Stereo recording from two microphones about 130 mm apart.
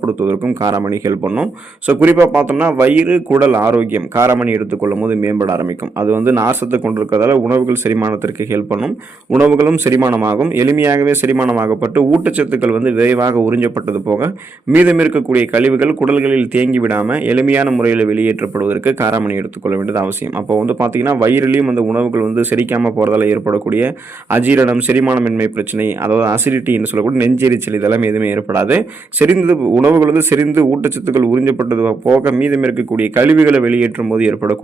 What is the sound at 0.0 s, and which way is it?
A man's voice, 15° right (ahead or behind).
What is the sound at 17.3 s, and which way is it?
Speech, 10° right (ahead or behind).